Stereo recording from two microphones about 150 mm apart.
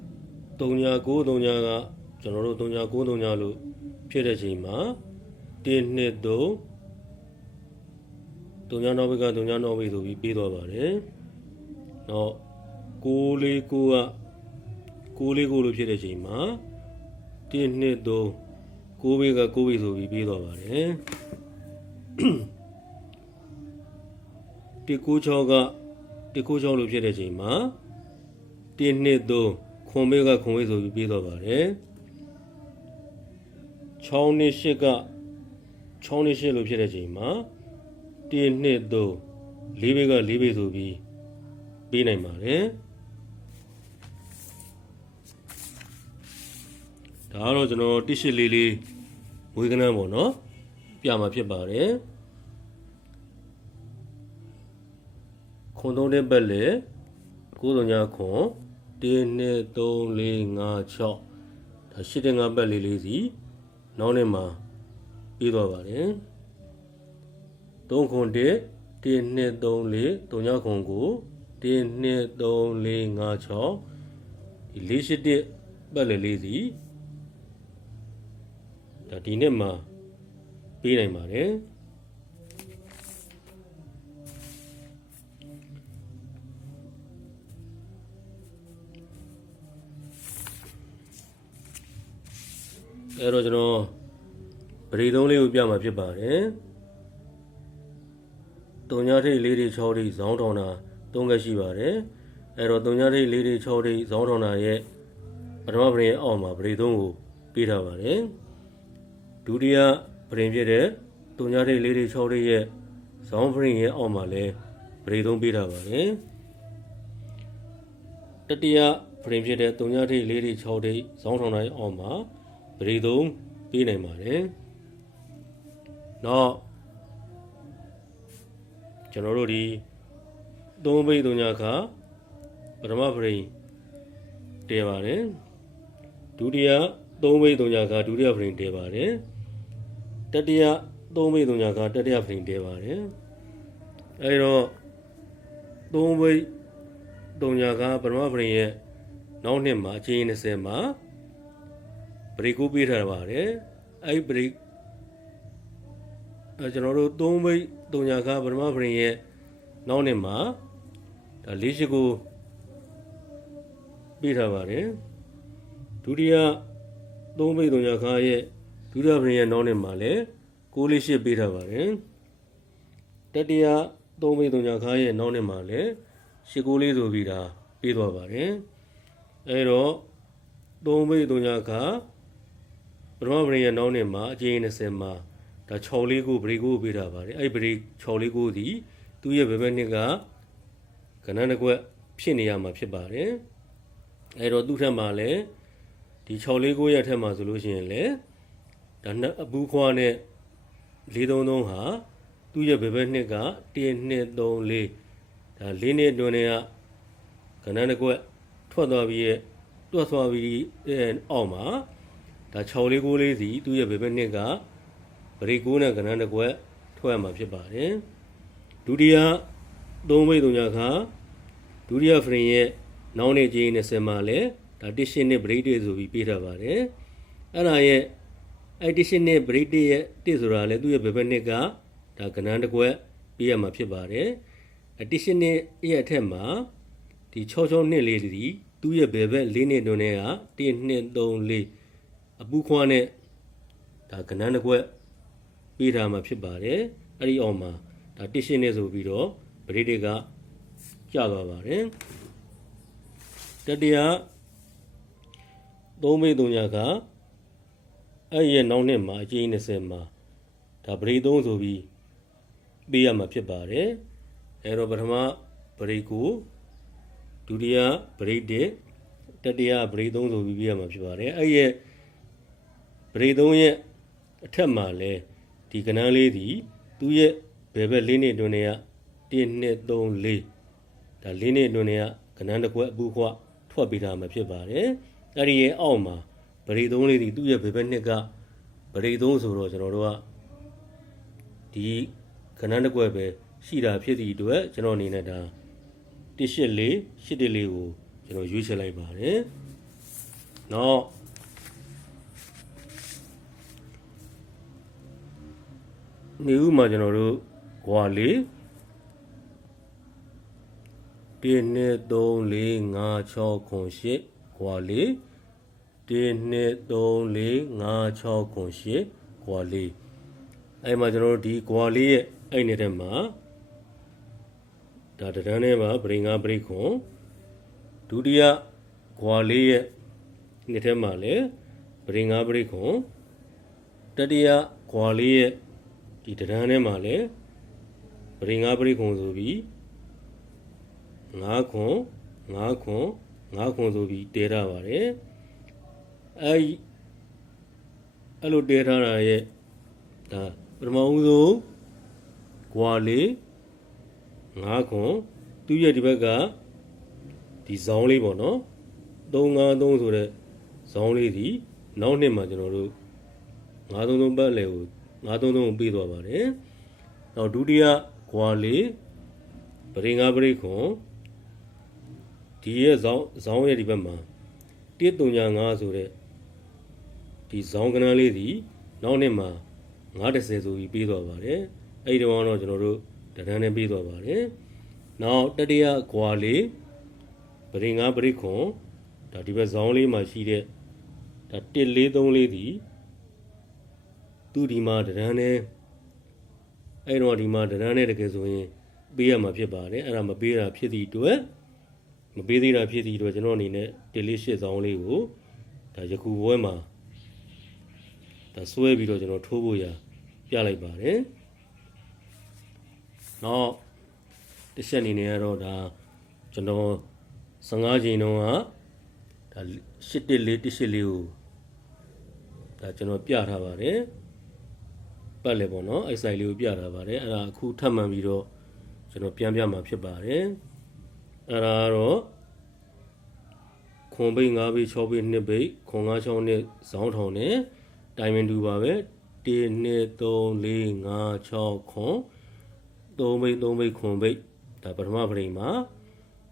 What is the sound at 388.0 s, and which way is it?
Speech, 55° right (ahead or behind).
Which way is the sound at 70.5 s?
5° left (ahead or behind).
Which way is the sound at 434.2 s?
Centre (ahead or behind).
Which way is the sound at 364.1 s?
5° left (ahead or behind).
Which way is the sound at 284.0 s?
Centre (ahead or behind).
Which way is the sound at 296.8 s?
50° right (ahead or behind).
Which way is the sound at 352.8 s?
Centre (ahead or behind).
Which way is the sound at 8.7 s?
Centre (ahead or behind).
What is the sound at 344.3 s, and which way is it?
Speech, 55° right (ahead or behind).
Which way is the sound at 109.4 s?
5° left (ahead or behind).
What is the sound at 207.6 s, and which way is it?
Speech, centre (ahead or behind).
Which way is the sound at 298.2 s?
Centre (ahead or behind).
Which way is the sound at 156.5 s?
5° right (ahead or behind).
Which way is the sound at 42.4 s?
Centre (ahead or behind).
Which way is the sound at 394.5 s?
Centre (ahead or behind).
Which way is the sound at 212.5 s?
5° right (ahead or behind).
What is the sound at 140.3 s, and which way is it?
Speech, 10° left (ahead or behind).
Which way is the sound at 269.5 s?
50° right (ahead or behind).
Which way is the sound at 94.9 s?
5° left (ahead or behind).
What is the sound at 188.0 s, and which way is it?
Speech, 5° right (ahead or behind).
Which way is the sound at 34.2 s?
15° left (ahead or behind).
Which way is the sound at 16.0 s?
Centre (ahead or behind).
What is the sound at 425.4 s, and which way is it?
Speech, centre (ahead or behind).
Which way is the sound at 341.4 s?
5° left (ahead or behind).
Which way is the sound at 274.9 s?
50° right (ahead or behind).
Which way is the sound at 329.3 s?
5° left (ahead or behind).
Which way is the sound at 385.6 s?
35° left (ahead or behind).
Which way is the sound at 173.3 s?
5° left (ahead or behind).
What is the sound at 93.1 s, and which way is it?
Speech, centre (ahead or behind).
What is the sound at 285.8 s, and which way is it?
Speech, centre (ahead or behind).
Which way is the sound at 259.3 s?
Centre (ahead or behind).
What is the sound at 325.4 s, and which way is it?
Mantra, 5° left (ahead or behind).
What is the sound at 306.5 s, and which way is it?
Mantra, centre (ahead or behind).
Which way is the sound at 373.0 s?
Centre (ahead or behind).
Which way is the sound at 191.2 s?
Centre (ahead or behind).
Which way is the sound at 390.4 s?
50° right (ahead or behind).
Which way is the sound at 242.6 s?
Centre (ahead or behind).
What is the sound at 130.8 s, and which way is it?
Speech, centre (ahead or behind).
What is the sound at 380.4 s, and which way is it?
Speech, 20° left (ahead or behind).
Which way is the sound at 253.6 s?
5° right (ahead or behind).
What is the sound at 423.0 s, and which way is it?
Speech, 5° left (ahead or behind).